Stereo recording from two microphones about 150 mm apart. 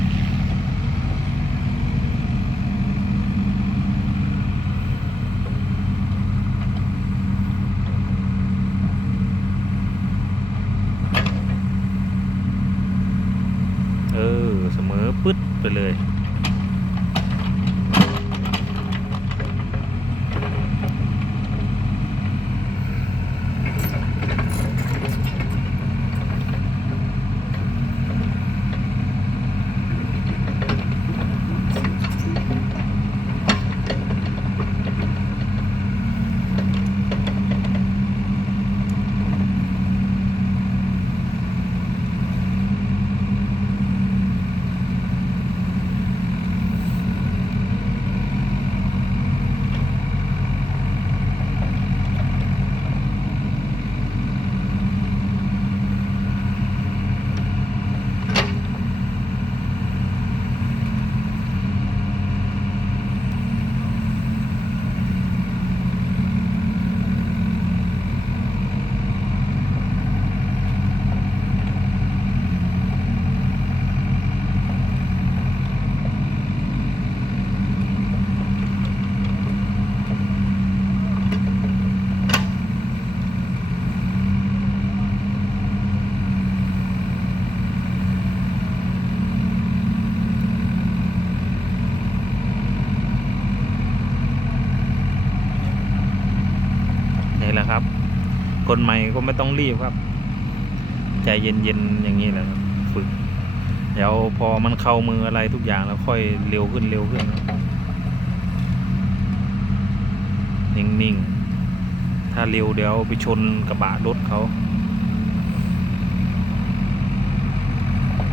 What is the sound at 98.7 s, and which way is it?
Speech, 20° right (ahead or behind).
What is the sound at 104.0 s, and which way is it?
Speech, 20° right (ahead or behind).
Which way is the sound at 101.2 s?
25° right (ahead or behind).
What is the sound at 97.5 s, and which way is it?
Vehicle, 30° right (ahead or behind).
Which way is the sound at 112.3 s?
20° right (ahead or behind).